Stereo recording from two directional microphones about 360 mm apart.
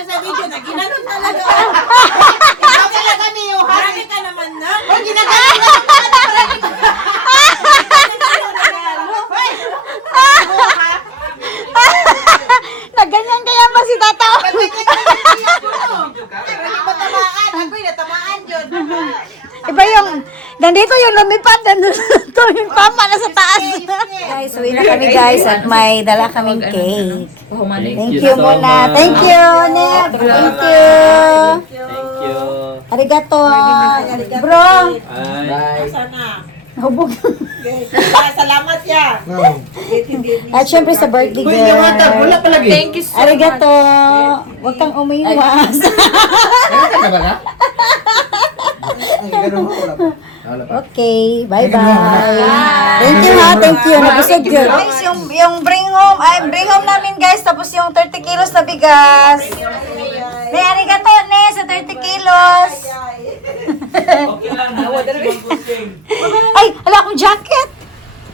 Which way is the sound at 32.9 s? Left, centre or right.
Centre.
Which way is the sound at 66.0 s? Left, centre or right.
Centre.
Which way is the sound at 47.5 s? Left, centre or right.
Centre.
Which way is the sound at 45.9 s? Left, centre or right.
Centre.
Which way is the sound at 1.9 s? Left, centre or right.
Centre.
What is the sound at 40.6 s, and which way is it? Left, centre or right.
Speech, centre.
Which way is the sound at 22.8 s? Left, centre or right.
Centre.